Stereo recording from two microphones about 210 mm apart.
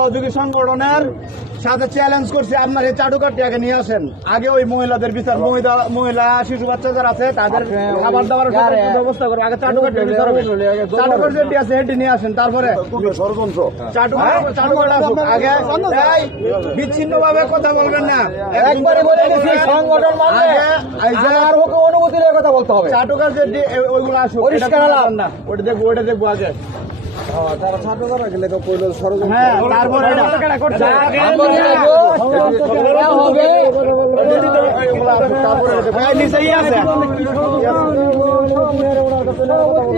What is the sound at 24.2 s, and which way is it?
Speech, 50° right (ahead or behind).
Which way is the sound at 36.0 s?
35° right (ahead or behind).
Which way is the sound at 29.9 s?
45° right (ahead or behind).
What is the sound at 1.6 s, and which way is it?
A man's voice, 50° right (ahead or behind).